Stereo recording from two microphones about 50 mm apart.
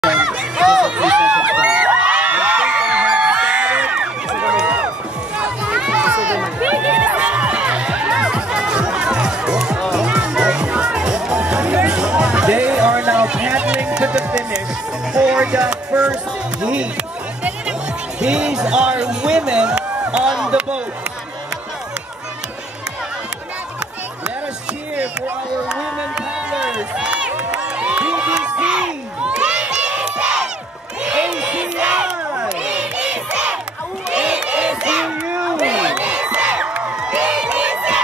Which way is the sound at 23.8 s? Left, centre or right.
Centre.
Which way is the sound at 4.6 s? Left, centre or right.
Right.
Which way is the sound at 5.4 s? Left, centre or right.
Right.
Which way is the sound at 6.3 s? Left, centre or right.
Right.